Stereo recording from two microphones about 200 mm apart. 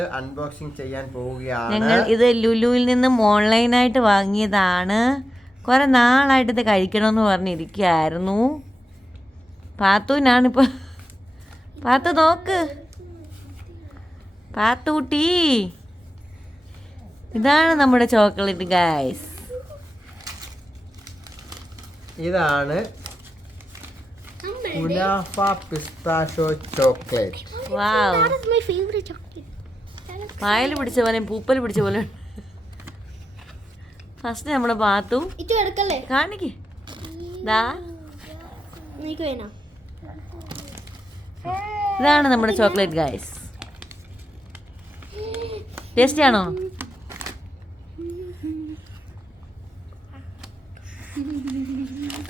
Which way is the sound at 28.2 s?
65° right (ahead or behind).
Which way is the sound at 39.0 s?
30° right (ahead or behind).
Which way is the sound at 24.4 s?
45° right (ahead or behind).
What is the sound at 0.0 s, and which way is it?
Speech, 5° left (ahead or behind).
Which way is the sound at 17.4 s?
Centre (ahead or behind).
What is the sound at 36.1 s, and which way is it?
Speech, 5° left (ahead or behind).